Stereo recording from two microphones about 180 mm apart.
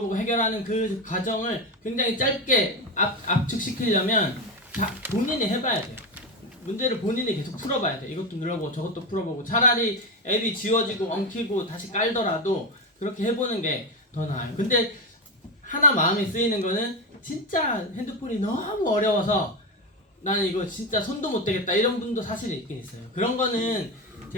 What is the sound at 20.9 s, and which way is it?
Speech, 45° left (ahead or behind).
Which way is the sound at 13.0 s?
45° left (ahead or behind).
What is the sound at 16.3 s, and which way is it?
Speech, 45° left (ahead or behind).